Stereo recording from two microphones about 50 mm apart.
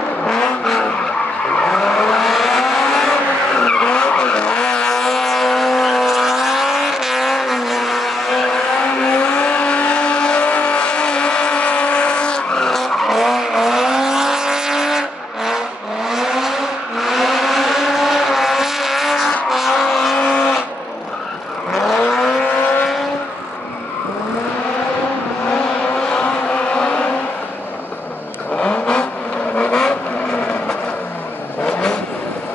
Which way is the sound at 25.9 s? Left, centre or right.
Centre.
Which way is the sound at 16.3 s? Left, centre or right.
Centre.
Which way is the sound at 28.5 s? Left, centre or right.
Left.